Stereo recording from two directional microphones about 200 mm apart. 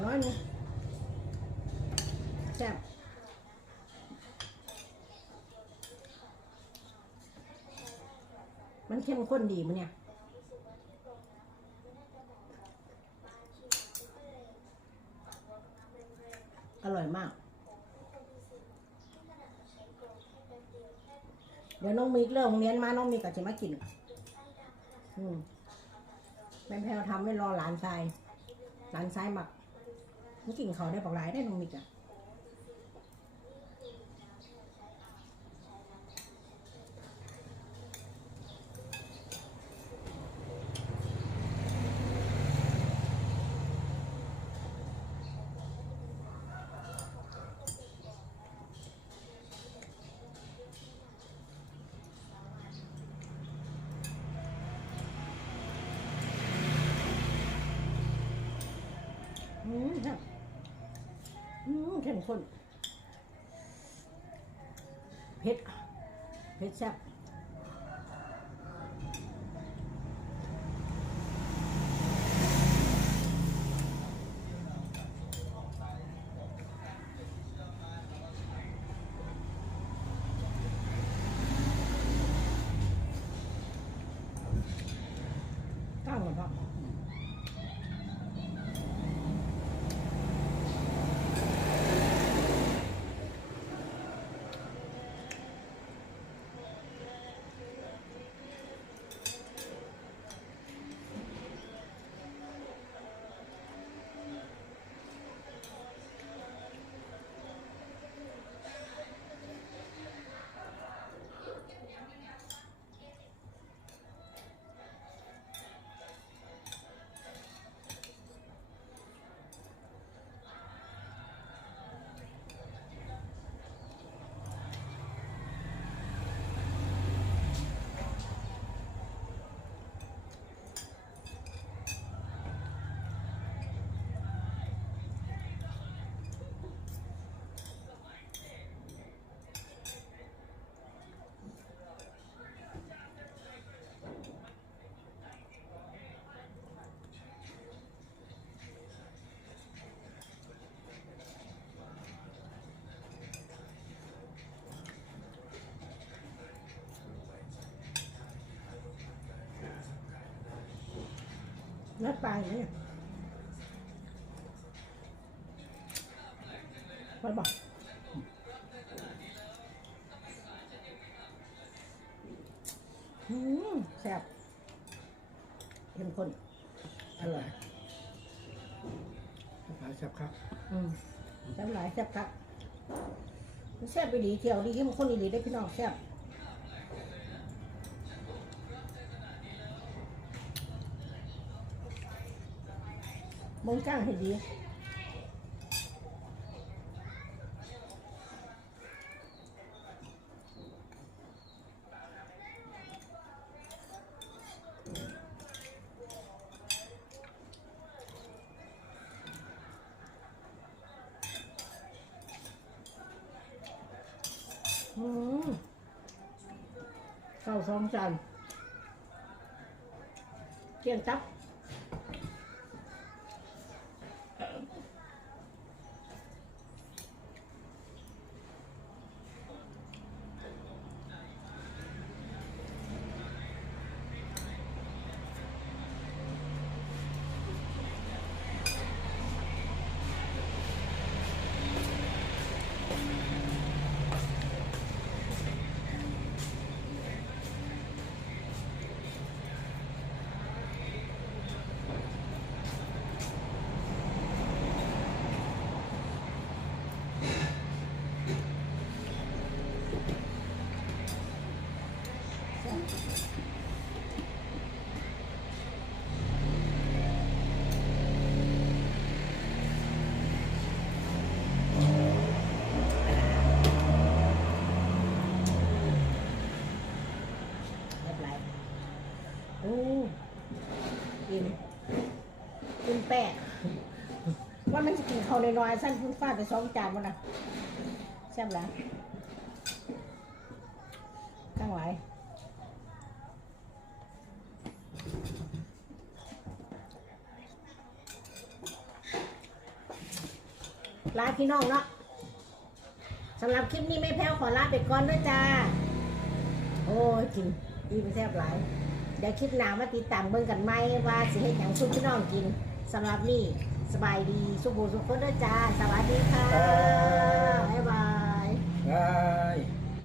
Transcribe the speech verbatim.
อ๋อนี่แซ่บมันเข้มข้นดีมั้ยเนี่ยอร่อยมากเดี๋ยวน้องมิกเลิกโรงเรียนมาน้องมิกก็จะมากินอืมแม่แพรทำไม่รอหลานชายหลานชายหมักมันกินเขาได้ปลอกหลายได้น้องมิกอ่ะอืมครับอืมเข้มข้นเผ็ดเผ็ดแซ่บก้าวหมดครับเนื้อปลาอย่างนี้ไปบอกอืมแซ่บ เข้มข้นอร่อยหลายแซ่บครับอืมแซ่บหลายแซ่บครับแซ่บไปดีเที่ยวดีเข้มข้นดีได้พี่น้องแซ่บมองจ้างให้ดีอืมข้าวสองจานเกี๊ยวตับแปะว่ามันจะกินเขาในน้อยสั้นพุ่งฟาดไปสองจานมันนะแซ่บแล้วตั้งไว้ลาพี่น้องเนาะสำหรับคลิปนี้ไม่แพ้ขอลาไปก่อนด้วยจ้าโอ้ยกินดีไปแซ่บหลายเดี๋ยวคลิปหน้ามาติดตามเบิ่งกันไหมว่าสิเฮ็ดหยังซุปพี่น้องกินสำหรับนี่สบายดีสุขบุญสุขคนด้วยจ้าสวัสดีค่ะบ๊ายบาย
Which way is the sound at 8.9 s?
15° right (ahead or behind).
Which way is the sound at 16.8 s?
15° right (ahead or behind).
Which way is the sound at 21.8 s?
15° right (ahead or behind).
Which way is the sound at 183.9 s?
15° right (ahead or behind).